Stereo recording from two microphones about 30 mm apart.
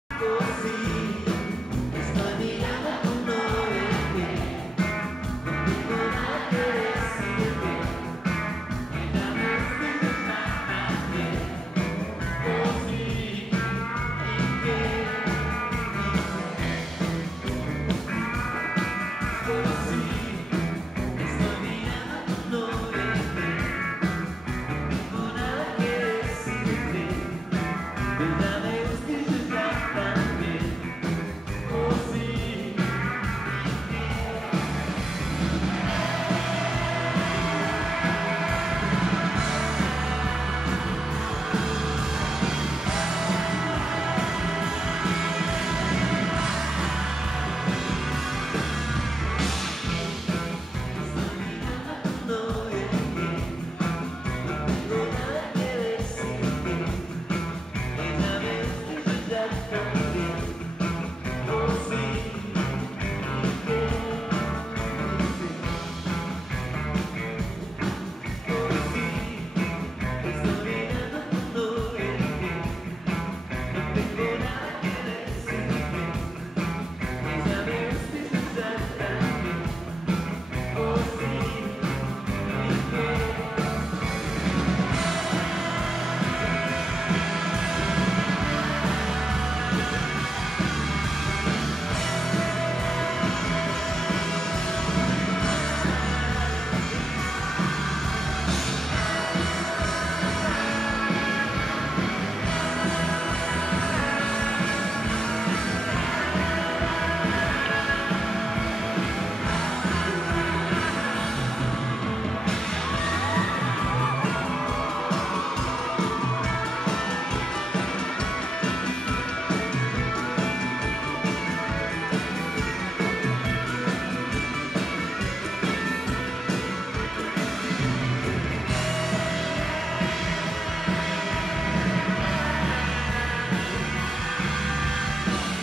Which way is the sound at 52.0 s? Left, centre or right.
Left.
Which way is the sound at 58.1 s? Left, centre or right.
Left.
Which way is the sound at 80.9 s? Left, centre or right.
Centre.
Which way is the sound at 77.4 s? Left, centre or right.
Centre.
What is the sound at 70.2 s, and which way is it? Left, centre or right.
Music, centre.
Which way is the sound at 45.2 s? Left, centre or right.
Centre.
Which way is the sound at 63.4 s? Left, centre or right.
Left.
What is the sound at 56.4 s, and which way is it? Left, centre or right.
Music, left.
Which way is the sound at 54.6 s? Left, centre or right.
Left.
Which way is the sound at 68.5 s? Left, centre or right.
Centre.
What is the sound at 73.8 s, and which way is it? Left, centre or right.
Music, centre.